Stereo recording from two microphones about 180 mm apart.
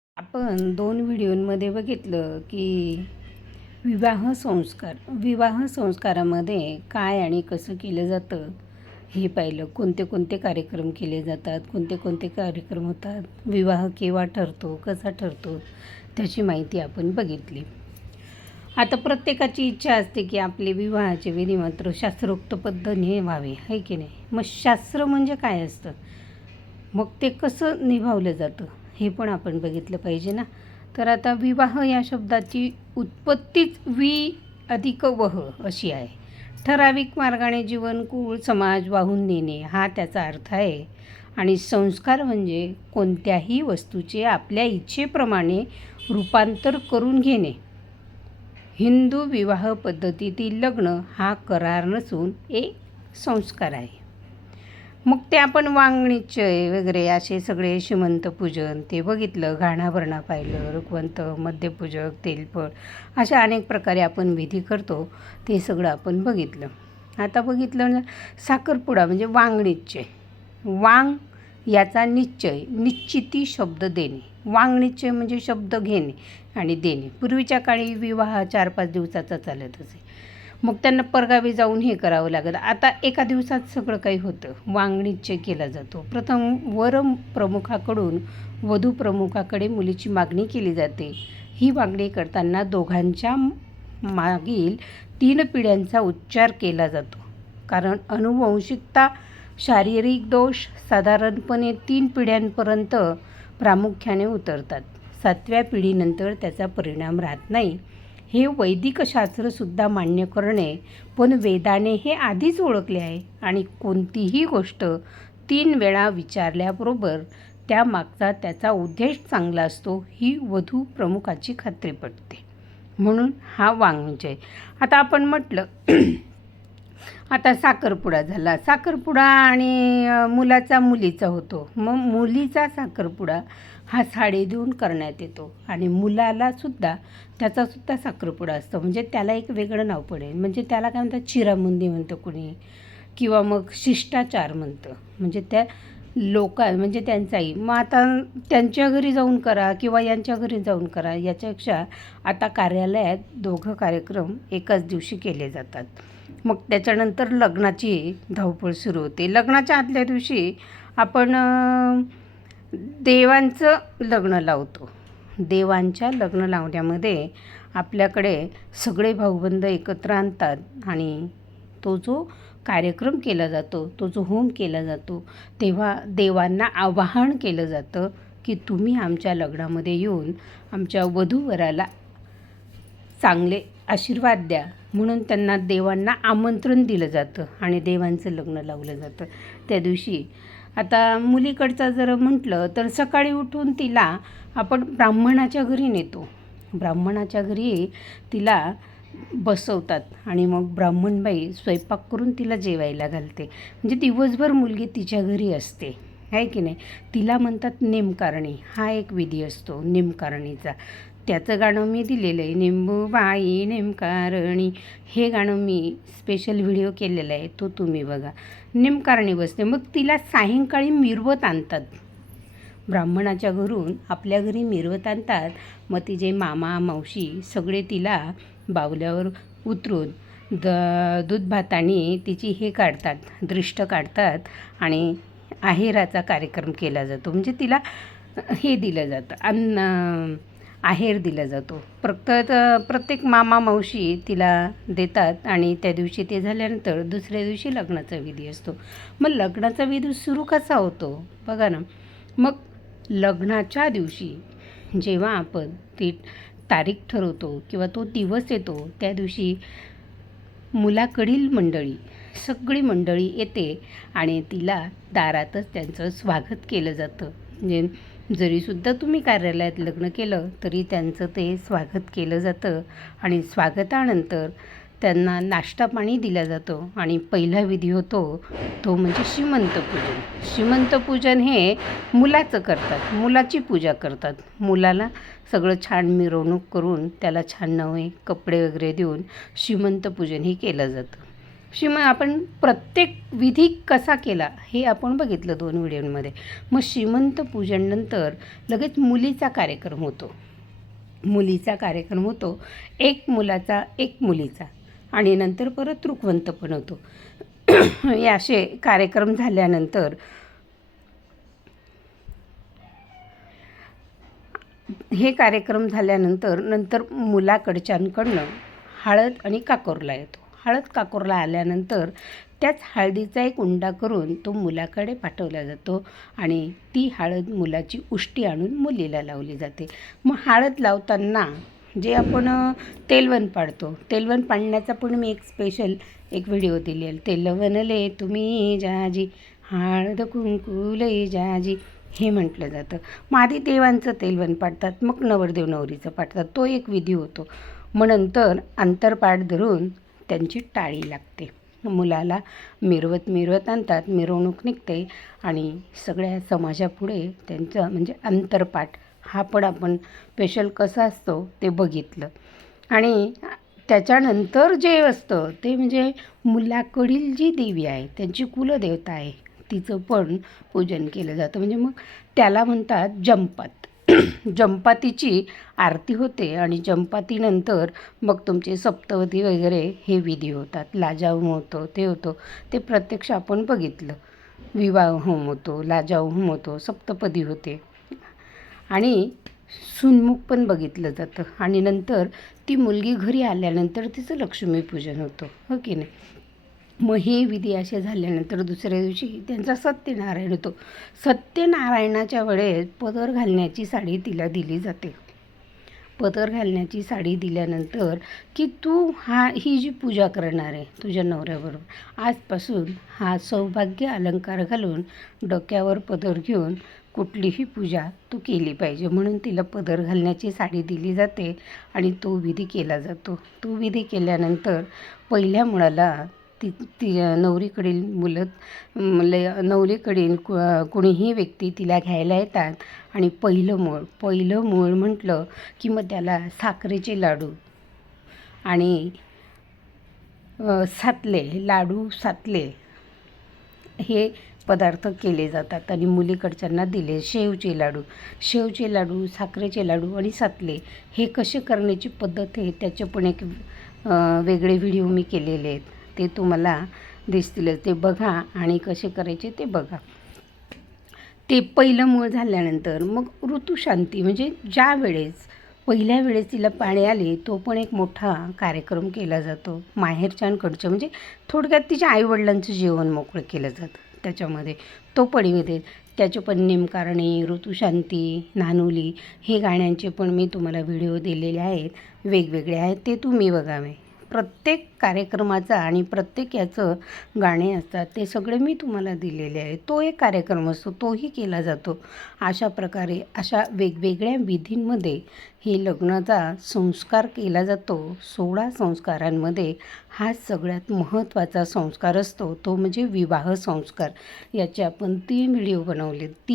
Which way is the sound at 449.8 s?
10° left (ahead or behind).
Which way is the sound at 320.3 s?
5° left (ahead or behind).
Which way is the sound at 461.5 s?
5° left (ahead or behind).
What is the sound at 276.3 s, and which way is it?
A woman's voice, 5° left (ahead or behind).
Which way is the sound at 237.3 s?
25° left (ahead or behind).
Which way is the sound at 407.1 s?
5° left (ahead or behind).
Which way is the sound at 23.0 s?
5° left (ahead or behind).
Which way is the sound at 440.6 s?
10° left (ahead or behind).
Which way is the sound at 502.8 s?
Centre (ahead or behind).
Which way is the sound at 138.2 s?
Centre (ahead or behind).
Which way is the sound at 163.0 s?
5° left (ahead or behind).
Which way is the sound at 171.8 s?
Centre (ahead or behind).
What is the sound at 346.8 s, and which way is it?
A woman's voice, 30° left (ahead or behind).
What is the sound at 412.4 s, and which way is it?
A woman's voice, 25° left (ahead or behind).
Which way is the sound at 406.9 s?
25° left (ahead or behind).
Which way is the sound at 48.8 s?
Centre (ahead or behind).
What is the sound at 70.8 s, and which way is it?
A woman's voice, centre (ahead or behind).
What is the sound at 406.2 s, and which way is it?
A woman's voice, centre (ahead or behind).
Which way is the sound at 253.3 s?
5° left (ahead or behind).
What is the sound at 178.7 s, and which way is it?
Speech, 25° left (ahead or behind).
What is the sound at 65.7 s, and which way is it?
Speech, centre (ahead or behind).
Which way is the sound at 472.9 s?
25° left (ahead or behind).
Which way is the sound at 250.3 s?
Centre (ahead or behind).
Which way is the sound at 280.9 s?
Centre (ahead or behind).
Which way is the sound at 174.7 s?
5° left (ahead or behind).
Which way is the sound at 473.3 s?
10° left (ahead or behind).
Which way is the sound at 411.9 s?
5° left (ahead or behind).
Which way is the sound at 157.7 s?
25° left (ahead or behind).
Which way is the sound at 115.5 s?
Centre (ahead or behind).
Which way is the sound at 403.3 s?
Centre (ahead or behind).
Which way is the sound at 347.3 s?
5° left (ahead or behind).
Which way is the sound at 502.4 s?
25° left (ahead or behind).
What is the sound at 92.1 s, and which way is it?
A woman's voice, centre (ahead or behind).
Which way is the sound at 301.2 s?
10° left (ahead or behind).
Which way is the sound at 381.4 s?
20° left (ahead or behind).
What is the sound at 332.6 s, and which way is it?
A woman's voice, 5° left (ahead or behind).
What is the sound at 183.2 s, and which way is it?
A woman's voice, 5° left (ahead or behind).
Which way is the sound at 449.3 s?
30° left (ahead or behind).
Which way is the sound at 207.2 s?
5° left (ahead or behind).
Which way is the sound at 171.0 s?
30° left (ahead or behind).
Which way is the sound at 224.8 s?
Centre (ahead or behind).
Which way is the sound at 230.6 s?
5° left (ahead or behind).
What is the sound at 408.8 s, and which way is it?
A woman's voice, 25° left (ahead or behind).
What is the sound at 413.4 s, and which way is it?
A woman's voice, 25° left (ahead or behind).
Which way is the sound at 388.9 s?
5° left (ahead or behind).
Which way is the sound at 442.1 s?
30° left (ahead or behind).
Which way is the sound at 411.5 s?
25° left (ahead or behind).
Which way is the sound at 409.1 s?
5° left (ahead or behind).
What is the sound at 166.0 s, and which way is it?
A woman's voice, 5° left (ahead or behind).